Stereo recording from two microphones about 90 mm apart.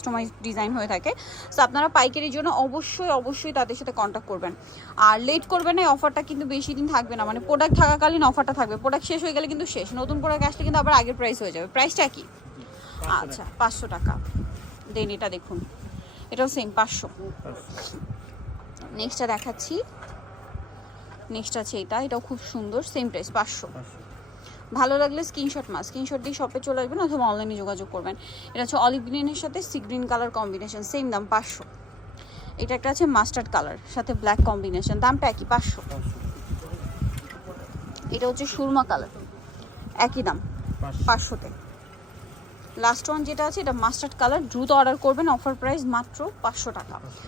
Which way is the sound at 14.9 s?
60° left (ahead or behind).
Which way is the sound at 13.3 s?
55° left (ahead or behind).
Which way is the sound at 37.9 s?
40° left (ahead or behind).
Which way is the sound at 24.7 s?
45° left (ahead or behind).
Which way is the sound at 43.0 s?
45° left (ahead or behind).